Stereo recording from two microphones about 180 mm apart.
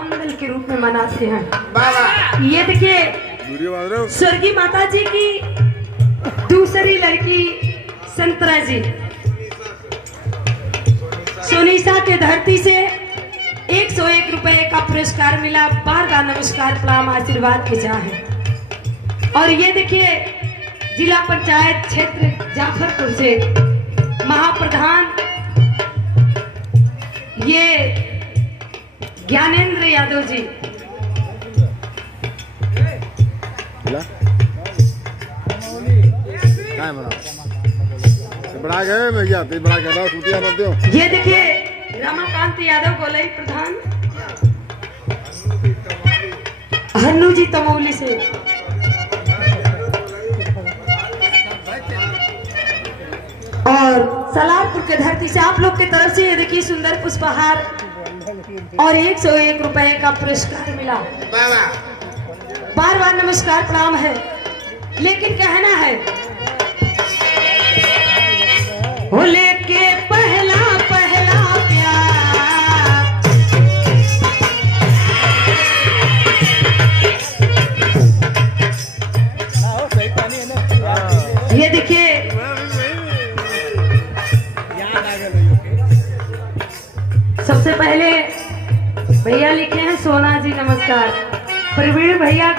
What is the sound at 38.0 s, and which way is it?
A woman's voice, 25° right (ahead or behind).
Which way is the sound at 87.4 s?
10° right (ahead or behind).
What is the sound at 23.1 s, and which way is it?
Music, 25° right (ahead or behind).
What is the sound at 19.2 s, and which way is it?
Speech, 25° right (ahead or behind).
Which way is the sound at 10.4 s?
25° right (ahead or behind).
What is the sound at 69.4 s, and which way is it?
Music, 30° right (ahead or behind).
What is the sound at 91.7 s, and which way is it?
Music, 15° right (ahead or behind).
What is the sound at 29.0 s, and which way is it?
A woman's voice, 25° right (ahead or behind).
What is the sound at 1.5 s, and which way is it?
Speech, 15° right (ahead or behind).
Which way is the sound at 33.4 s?
15° right (ahead or behind).